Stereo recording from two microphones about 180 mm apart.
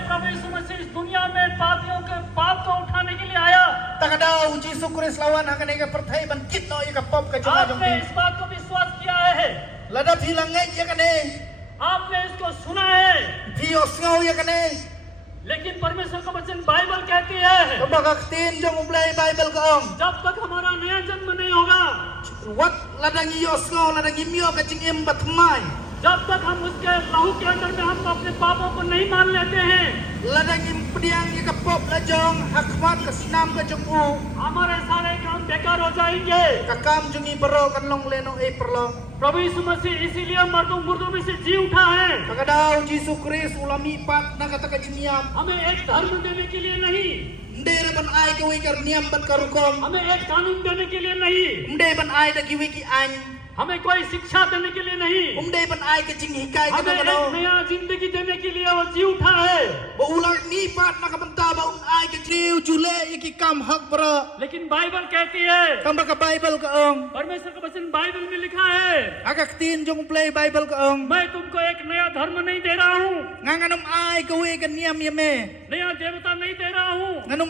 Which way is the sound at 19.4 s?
5° left (ahead or behind).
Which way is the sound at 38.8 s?
5° left (ahead or behind).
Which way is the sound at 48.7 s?
25° right (ahead or behind).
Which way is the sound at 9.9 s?
5° left (ahead or behind).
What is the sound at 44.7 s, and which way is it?
A woman's voice, 20° right (ahead or behind).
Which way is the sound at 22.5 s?
5° left (ahead or behind).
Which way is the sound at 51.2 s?
Centre (ahead or behind).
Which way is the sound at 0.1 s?
5° left (ahead or behind).